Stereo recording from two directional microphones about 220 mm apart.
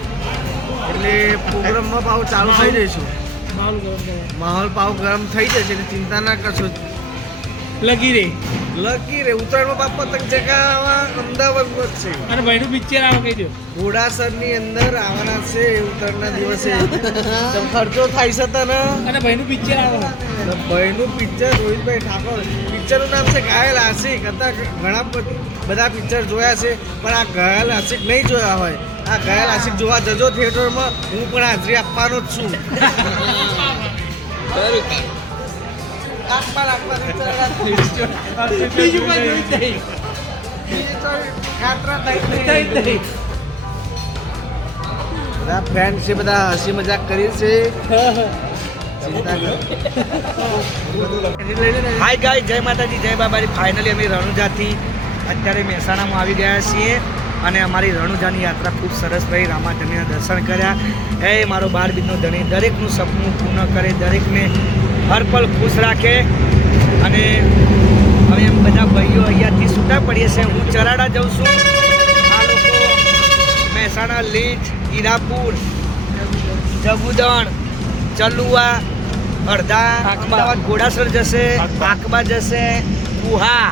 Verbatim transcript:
એટલે પ્રોગ્રામમાં પાવ ચાલુ થઈ જઈશું. માહોલ પાવ ગરમ થઈ જશે એટલે ચિંતા ના કરશો. લગી રે લગી રે ઉત્તરાયણમાં પાપ પતંગ ચગાવવા અમદાવાદમાં જ છે. અને ભાઈનું પિક્ચર આવે કહી દો. ઘોડાસરની અંદર આવવાના છે ઉત્તરાયણના દિવસે. ખર્ચો થાય છે તને. અને ભાઈનું પિક્ચર આવે. ભાઈનું પિક્ચર રોહિતભાઈ ઠાકોર પિક્ચરનું નામ છે ઘાયલ આશિક. હતા ઘણા બધા પિક્ચર જોયા છે પણ આ ઘાયલ આશિક નહીં જોયા હોય. આ ઘાયલ આશિક જોવા જજો થિયેટરમાં. હું પણ હાજરી આપવાનો જ છું. બધા ફ્રેન્ડ છે બધા હસી મજાક કરી છે. હાય ગાઈસ, જય માતાજી જય બાબાજી. ફાઇનલી અમે રણુજાથી અત્યારે મહેસાણામાં આવી ગયા છીએ અને અમારી રણુજાની યાત્રા ખૂબ સરસ રહી. રામાધણીના દર્શન કર્યા. એ મારો બાર બીજનો ધણી દરેકનું સપનું પૂર્ણ કરે, દરેકને હર પલ ખુશ રાખે. અને હવે એમ બધા ભાઈઓ અહીંયાથી છૂટા પડીએ છીએ. હું ચરાડા જાઉં છું. આ લોકો મહેસાણા, લીંચ, ઈરાપુર, જબુદણ, ચલુવા, અડધા અમદાવાદ ઘોડાસર જશે, આકબા જશે, કુહા.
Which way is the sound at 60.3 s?
Centre (ahead or behind).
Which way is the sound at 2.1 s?
10° right (ahead or behind).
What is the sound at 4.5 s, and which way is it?
Speech, 5° right (ahead or behind).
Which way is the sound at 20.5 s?
15° right (ahead or behind).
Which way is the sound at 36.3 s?
20° right (ahead or behind).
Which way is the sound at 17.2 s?
20° left (ahead or behind).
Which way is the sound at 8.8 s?
10° right (ahead or behind).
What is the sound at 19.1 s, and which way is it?
Speech, 50° left (ahead or behind).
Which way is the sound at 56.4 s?
Centre (ahead or behind).